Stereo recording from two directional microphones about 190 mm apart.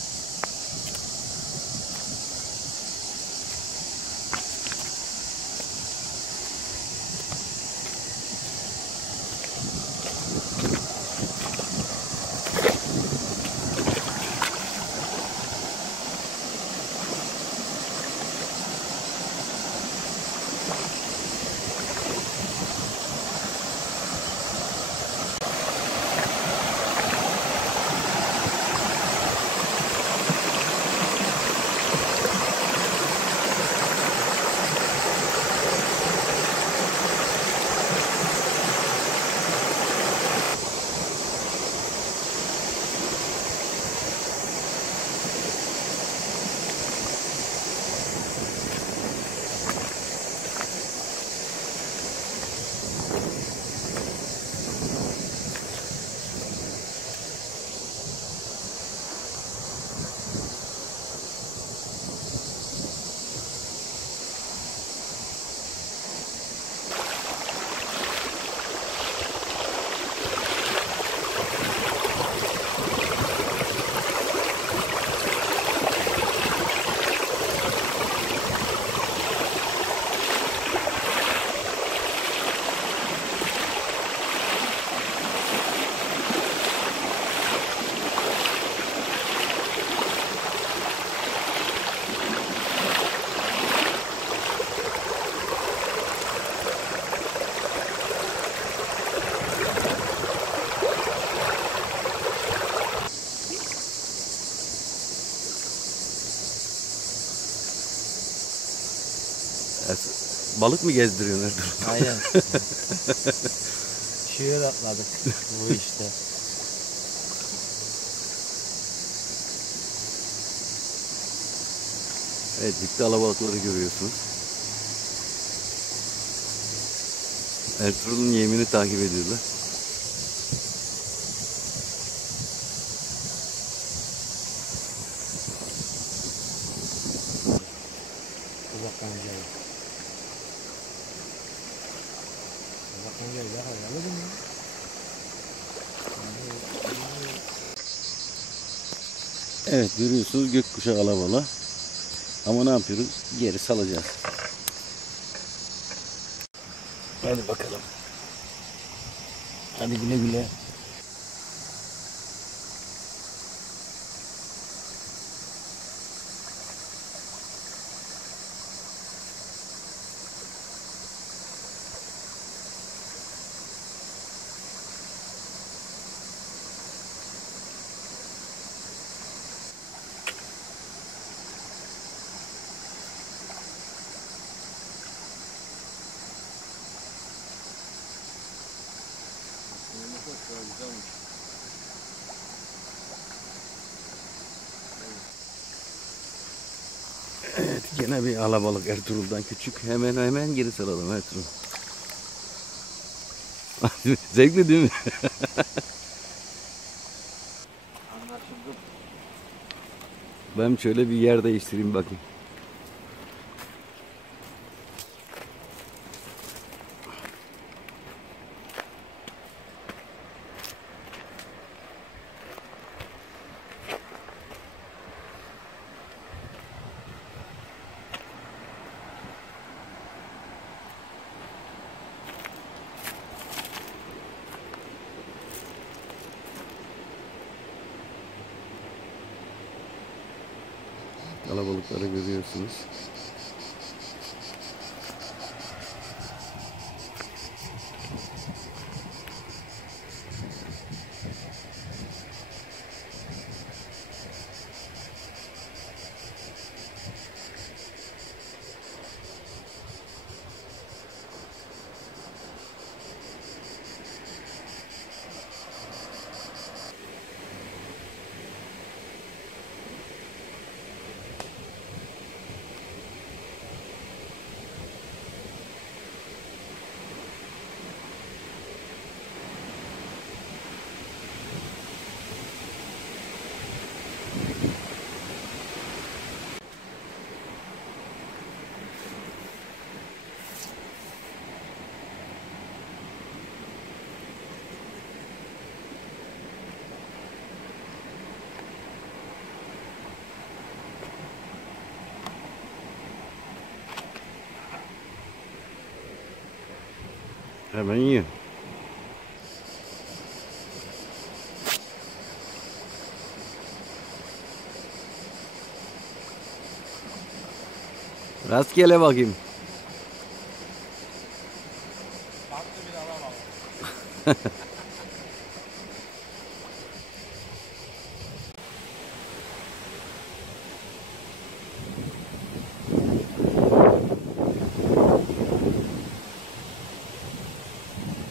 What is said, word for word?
Balık mı gezdiriyorlar? Aynen. Şiir atladık bu işte. Evet, dikte alabalıkları görüyorsunuz. Ertuğrul'un yemini takip ediyorlar. Uzaktan geliyor. Uzaktan geliyor. Yakalayalım mı? Evet, görüyorsunuz gökkuşağı alabalığı. Ama ne yapıyoruz? Geri salacağız. Hadi bakalım. Hadi güle güle. Evet, gene bir alabalık Ertuğrul'dan küçük. Hemen hemen geri saralım Ertuğrul. Zevkli değil mi? Anlaşıldı. Ben şöyle bir yer değiştireyim bakayım. Alabalıkları görüyorsunuz. Hemen yiyin. Rastgele bakayım. Farklı bir alabalık.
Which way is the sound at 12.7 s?
10° right (ahead or behind).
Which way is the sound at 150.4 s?
Centre (ahead or behind).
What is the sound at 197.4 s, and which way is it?
Speech, 10° left (ahead or behind).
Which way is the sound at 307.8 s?
5° left (ahead or behind).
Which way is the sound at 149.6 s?
Centre (ahead or behind).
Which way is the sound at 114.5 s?
45° left (ahead or behind).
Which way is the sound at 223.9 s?
5° right (ahead or behind).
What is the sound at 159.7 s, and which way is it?
Speech, centre (ahead or behind).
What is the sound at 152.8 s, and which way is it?
Speech, 15° left (ahead or behind).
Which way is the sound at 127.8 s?
Centre (ahead or behind).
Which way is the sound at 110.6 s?
Centre (ahead or behind).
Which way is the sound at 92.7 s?
Centre (ahead or behind).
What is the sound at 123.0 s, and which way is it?
Speech, centre (ahead or behind).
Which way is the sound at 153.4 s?
Centre (ahead or behind).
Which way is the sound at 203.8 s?
5° left (ahead or behind).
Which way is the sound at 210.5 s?
5° left (ahead or behind).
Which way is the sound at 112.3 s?
5° right (ahead or behind).